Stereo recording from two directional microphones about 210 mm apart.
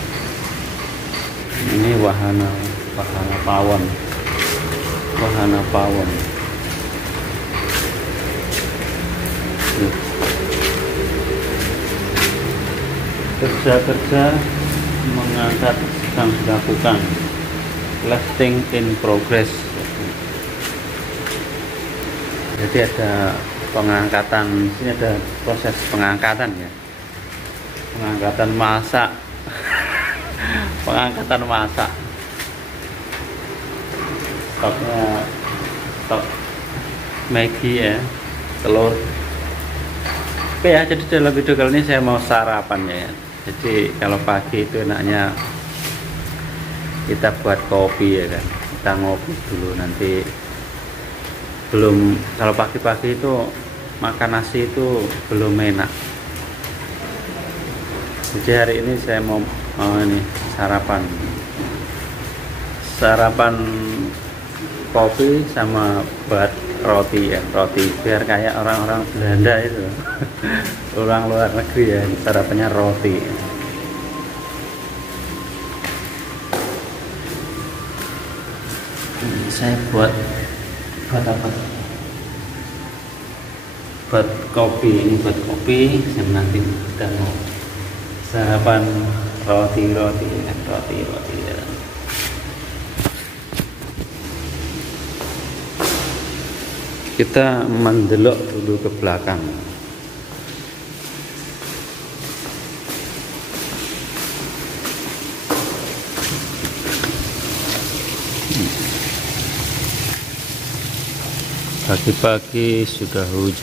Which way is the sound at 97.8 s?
15° left (ahead or behind).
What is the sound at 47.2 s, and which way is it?
Speech, 5° right (ahead or behind).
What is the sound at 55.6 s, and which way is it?
Speech, 10° right (ahead or behind).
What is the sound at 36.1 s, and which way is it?
Speech, 5° right (ahead or behind).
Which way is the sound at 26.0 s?
5° right (ahead or behind).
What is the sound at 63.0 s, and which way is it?
Speech, centre (ahead or behind).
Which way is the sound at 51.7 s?
10° right (ahead or behind).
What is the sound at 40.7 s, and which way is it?
Speech, 5° right (ahead or behind).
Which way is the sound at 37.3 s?
Centre (ahead or behind).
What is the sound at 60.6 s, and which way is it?
Speech, 5° right (ahead or behind).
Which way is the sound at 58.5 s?
10° right (ahead or behind).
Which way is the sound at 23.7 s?
5° right (ahead or behind).